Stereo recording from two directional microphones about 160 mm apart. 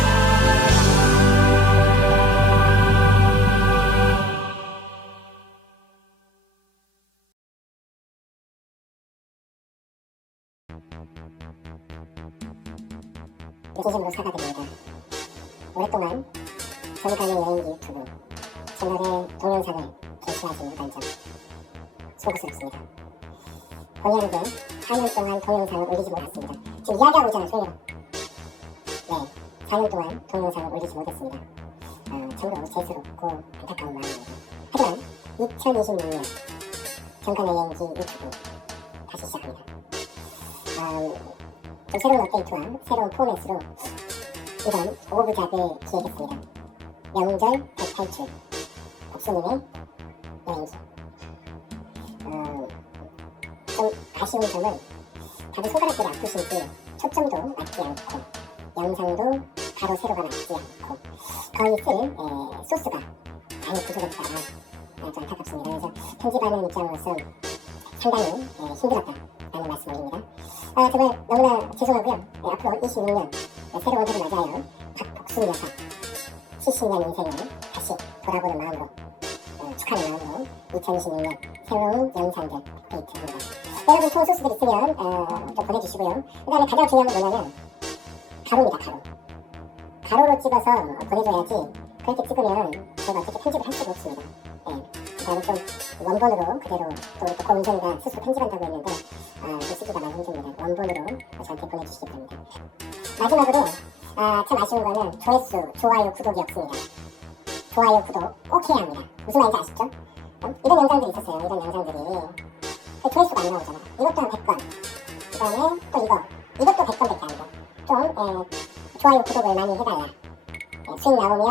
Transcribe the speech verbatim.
인터넷으로 사과드립니다. 오랫동안 전가는 여행기 유튜브 채널의 동영상을 게시하지 못한 점 송구스럽습니다. 본의 아니게 사 년 동안 동영상을 올리지 못했습니다. 지금 이야기하고 있잖아요, 소리로. 네, 사 년 동안 동영상을 올리지 못했습니다. 어, 참으로 죄스럽고 안타까운 마음입니다. 하지만 이천이십육 년 전가 여행기 유튜브 다시 시작합니다. 음, 좀 새로운 업데이트와 새로운 포맷으로 이번 오브잡을 기획했습니다. 명절 대탈출 복수님의 여행기. 음, 좀 아쉬운 점은 다들 손가락들이 아프신지 초점도 맞지 않고 영상도 바로 세로가 맞지 않고 거의 쓸 에, 소스가 많이 부족했다가 아, 좀 안타깝습니다. 그래서 편집하는 입장으로서 상당히 에, 힘들었다라는 말씀드립니다. 아, 정말 너무나 죄송하고요. 네, 앞으로 이십육 년 네, 새로운 해를 맞아요. 박복순 여사 칠십 년 인생을 다시 돌아보는 마음으로 어, 축하하는 마음으로 이천이십육 년 새로운 영상들 업데이트합니다. 여러분 좋은 소스들 있으면 어, 좀 보내주시고요. 그 다음에 가장 중요한 건 뭐냐면 가로입니다. 가로. 가로로 찍어서 보내줘야지 그렇게 찍으면 제가 어떻게 편집을 할 수가 없습니다. 네. 그 다음에 좀 원본으로 그대로 또 우리 고은정이가 스스로 편집한다고 했는데 아, 그 쓰기가 많이 힘듭니다. 원본으로 저한테 보내주시기 바랍니다. 마지막으로 아, 참 아쉬운 거는 조회수, 좋아요, 구독이 없습니다. 좋아요, 구독 꼭 해야 합니다. 무슨 말인지 아시죠? 어? 이런 영상들이 있었어요. 이런 영상들이 조회수가 안 나오잖아. 이것도 한 백 건. 그 다음에 또 이거 이것도 백 건밖에 안 돼. 좀 에, 좋아요, 구독을 많이 해달라. 에, 수익 나오면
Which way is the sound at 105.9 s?
20° right (ahead or behind).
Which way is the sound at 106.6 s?
Centre (ahead or behind).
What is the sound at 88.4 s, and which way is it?
Speech, 20° right (ahead or behind).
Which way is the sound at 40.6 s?
Centre (ahead or behind).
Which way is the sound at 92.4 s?
20° right (ahead or behind).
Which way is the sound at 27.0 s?
25° right (ahead or behind).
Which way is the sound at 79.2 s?
Centre (ahead or behind).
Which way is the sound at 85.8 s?
20° right (ahead or behind).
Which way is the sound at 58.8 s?
20° right (ahead or behind).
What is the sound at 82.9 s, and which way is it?
Speech, centre (ahead or behind).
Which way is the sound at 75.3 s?
Centre (ahead or behind).